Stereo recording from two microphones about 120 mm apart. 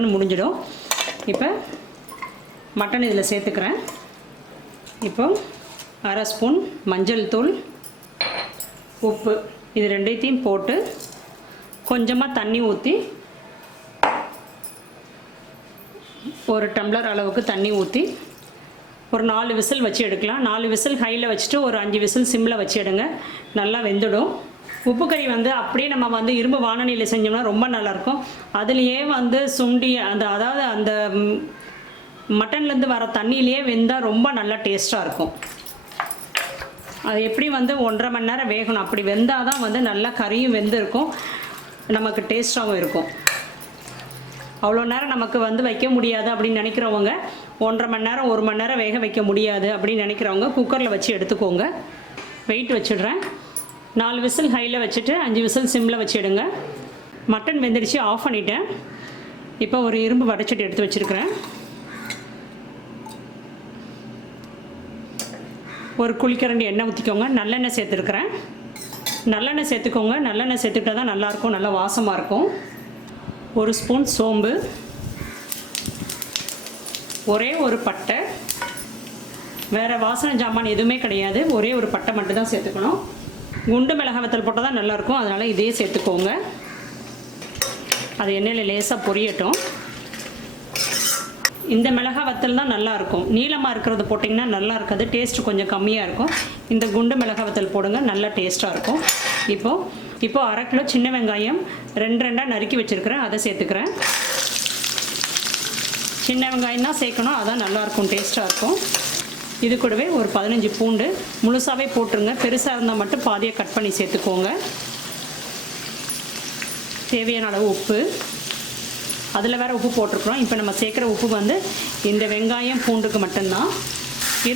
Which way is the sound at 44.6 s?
30° right (ahead or behind).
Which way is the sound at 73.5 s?
40° right (ahead or behind).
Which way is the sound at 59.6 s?
45° right (ahead or behind).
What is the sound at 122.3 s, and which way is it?
Speech, 40° right (ahead or behind).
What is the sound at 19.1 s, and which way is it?
A woman's voice, 45° right (ahead or behind).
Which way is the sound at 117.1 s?
45° right (ahead or behind).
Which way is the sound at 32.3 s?
45° right (ahead or behind).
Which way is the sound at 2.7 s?
30° right (ahead or behind).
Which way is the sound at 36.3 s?
5° left (ahead or behind).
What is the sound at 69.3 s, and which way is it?
A woman's voice, 50° right (ahead or behind).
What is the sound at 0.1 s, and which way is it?
A woman's voice, 30° right (ahead or behind).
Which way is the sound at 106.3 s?
50° right (ahead or behind).